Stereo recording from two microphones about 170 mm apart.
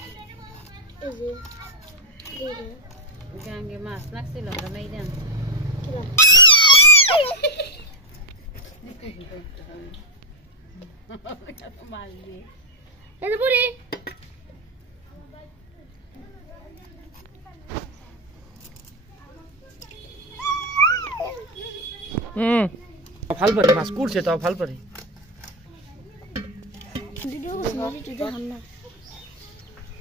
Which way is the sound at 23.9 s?
5° right (ahead or behind).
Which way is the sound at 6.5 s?
30° left (ahead or behind).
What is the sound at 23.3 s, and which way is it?
Speech, 15° right (ahead or behind).